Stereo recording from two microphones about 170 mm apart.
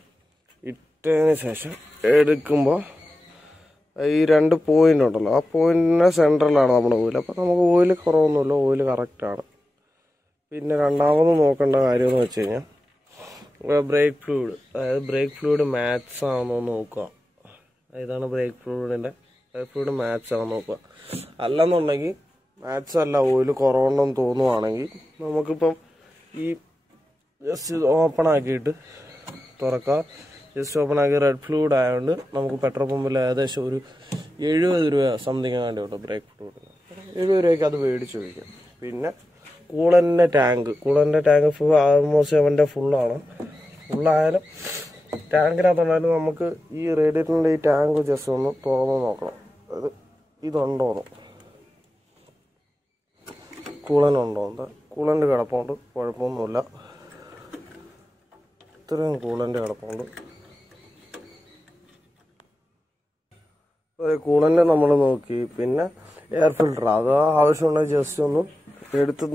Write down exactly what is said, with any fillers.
ഇട്ടതിന് ശേഷം എടുക്കുമ്പോൾ ഈ രണ്ട് പോയിൻ്റ് ഉണ്ടല്ലോ, ആ പോയിൻറ്റിൻ്റെ സെൻറ്ററിലാണ് നമ്മുടെ ഓയിൽ. അപ്പോൾ നമുക്ക് ഓയിൽ കുറവൊന്നുമില്ല, ഓയിൽ കറക്റ്റാണ്. പിന്നെ രണ്ടാമത് നോക്കേണ്ട കാര്യമെന്ന് വെച്ച് കഴിഞ്ഞാൽ ബ്രേക്ക് ഫ്ലൂയിഡ്, അതായത് ബ്രേക്ക് ഫ്ലൂയിഡ് മാച്ച് ആണെന്നോ നോക്കുക. ഇതാണ് ബ്രേക്ക് ഫ്ലൂയിഡിൻ്റെ, ബ്രേക്ക് ഫ്ലൂയിഡ് മാച്ച് ആണെന്ന് നോക്കുക. അല്ലെന്നുണ്ടെങ്കിൽ മാച്ച് അല്ല, ഓയിൽ കുറവുണ്ടെന്ന് തോന്നുവാണെങ്കിൽ നമുക്കിപ്പം ഈ ജസ്റ്റ് ഓപ്പൺ ആക്കിയിട്ട് തുറക്കാം. ജസ്റ്റ് ഓപ്പൺ ആക്കി റെഡ് ഫ്ലൂയിഡ് ആയതുകൊണ്ട് നമുക്ക് പെട്രോൾ പമ്പിൽ ഏകദേശം ഒരു എഴുപത് രൂപ സംതിങ് വേണ്ടി കേട്ടോ ബ്രേക്ക് ഫ്ലൂയിഡിന്. എഴുപത് രൂപയ്ക്ക് അത് മേടിച്ച് വയ്ക്കാം. പിന്നെ കൂളൻ്റെ ടാങ്ക്, കൂളൻ്റെ ടാങ്ക് ഫുൾ ആൾമോസ്റ്റ് അവൻ്റെ ഫുള്ളാണ്. ഫുള്ളായാലും ടാങ്കിനകത്തുണ്ടായാലും നമുക്ക് ഈ റേഡിയേറ്ററിൻ്റെ ഈ ടാങ്ക് ജസ്റ്റ് ഒന്ന് തുറന്ന് നോക്കണം. അത് ഇതുണ്ടോന്ന്, കൂളനുണ്ടോ എന്താ, കൂളൻ്റെ കിടപ്പുണ്ട്, കുഴപ്പമൊന്നുമില്ല. ഇത്രയും കൂളൻ്റെ കിടപ്പുണ്ട്. കൂളൻ്റെ നമ്മൾ നോക്കി. പിന്നെ എയർ ഫിൽറ്റർ, അത് ആവശ്യമുണ്ടെങ്കിൽ ജസ്റ്റ് ഒന്ന് എടുത്ത്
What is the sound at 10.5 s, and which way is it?
Speech, 20° right (ahead or behind).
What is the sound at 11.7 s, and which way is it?
Speech, 20° right (ahead or behind).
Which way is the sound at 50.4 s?
25° right (ahead or behind).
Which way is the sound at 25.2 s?
5° right (ahead or behind).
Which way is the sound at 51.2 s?
25° right (ahead or behind).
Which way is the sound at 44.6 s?
15° right (ahead or behind).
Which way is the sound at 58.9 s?
25° right (ahead or behind).